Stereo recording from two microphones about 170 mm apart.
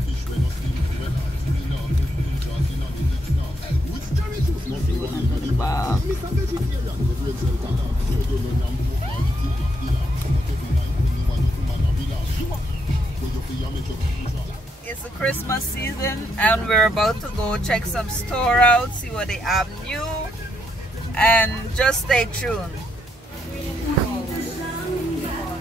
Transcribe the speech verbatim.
fish when nothing when I fully know if you just in on the next now. Which story is nothing when you know the bar. Mister Vegetarian, the great Sultan, you don't know now more than the king of the land. Every night when you want to man a village, when you feel make your future. It's the Christmas season and we're about to go check some store out, see what they have new, and just stay tuned.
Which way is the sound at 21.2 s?
5° left (ahead or behind).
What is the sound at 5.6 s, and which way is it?
Music, 20° left (ahead or behind).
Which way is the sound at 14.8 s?
15° left (ahead or behind).